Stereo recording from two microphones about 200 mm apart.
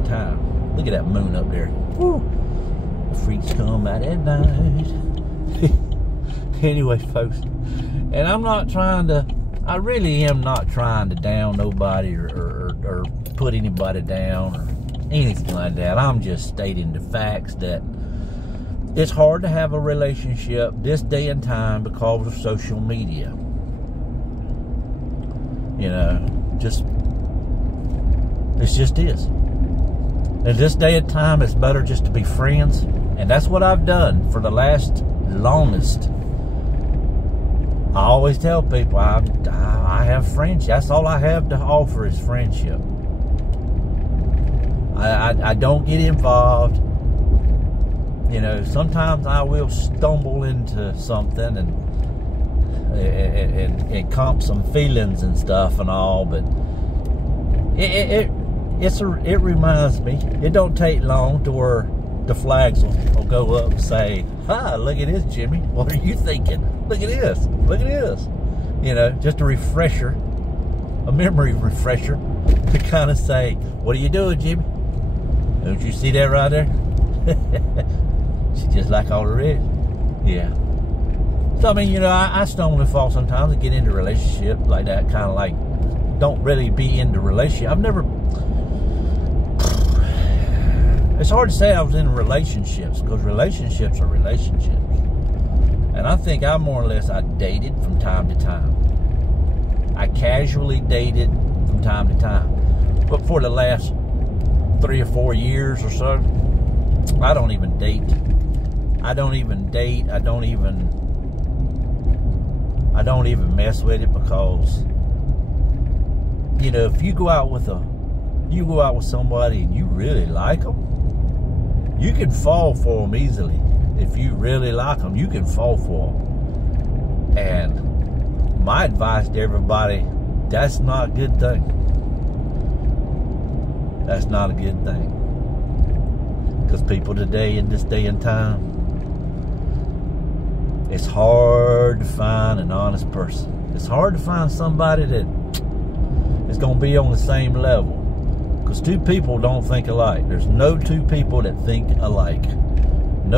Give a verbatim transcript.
time. Look at that moon up there. Woo! The freaks come out at night. Anyway, folks, and I'm not trying to, I really am not trying to down nobody or, or, or put anybody down or anything like that. I'm just stating the facts that it's hard to have a relationship this day and time because of social media. You know, just, it's just is. In this day and time, it's better just to be friends. And that's what I've done for the last longest. I always tell people I, I have friendship. That's all I have to offer is friendship. I, I, I don't get involved. You know, sometimes I will stumble into something and and, and, and comp some feelings and stuff and all, but it it, it it's a, it reminds me. It don't take long to where the flags will, will go up and say, "Hi, look at this, Jimmy. What are you thinking? Look at this. Look at this." You know, just a refresher, a memory refresher to kind of say, "What are you doing, Jimmy? Don't you see that right there?" She's just like all the rest. Yeah. So, I mean, you know, I, I stumble and fall sometimes and get into relationships like that, kind of like, don't really be into relationship. I've never, it's hard to say I was in relationships, because relationships are relationships. And I think I more or less, I dated from time to time. I casually dated from time to time. But for the last three or four years or so, I don't even date. I don't even date. I don't even, I don't even mess with it, because, you know, if you go out with a, you go out with somebody and you really like them, you can fall for them easily. If you really like them, you can fall for them. And my advice to everybody, that's not a good thing. That's not a good thing. Because people today, in this day and time, it's hard to find an honest person. It's hard to find somebody that is going to be on the same level. Because two people don't think alike. There's no two people that think alike.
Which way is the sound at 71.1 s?
25° left (ahead or behind).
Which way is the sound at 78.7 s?
25° left (ahead or behind).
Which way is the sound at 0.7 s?
25° left (ahead or behind).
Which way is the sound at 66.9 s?
20° left (ahead or behind).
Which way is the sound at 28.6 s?
20° left (ahead or behind).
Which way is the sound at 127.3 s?
20° left (ahead or behind).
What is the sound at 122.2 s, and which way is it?
Speech, 20° left (ahead or behind).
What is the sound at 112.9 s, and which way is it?
Speech, 20° left (ahead or behind).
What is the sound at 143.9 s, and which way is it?
Speech, 20° left (ahead or behind).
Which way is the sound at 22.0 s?
20° left (ahead or behind).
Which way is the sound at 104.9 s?
20° left (ahead or behind).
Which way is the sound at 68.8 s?
20° left (ahead or behind).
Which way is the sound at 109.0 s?
25° left (ahead or behind).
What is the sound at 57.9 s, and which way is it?
Speech, 20° left (ahead or behind).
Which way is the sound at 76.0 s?
25° left (ahead or behind).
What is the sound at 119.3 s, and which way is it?
Speech, 20° left (ahead or behind).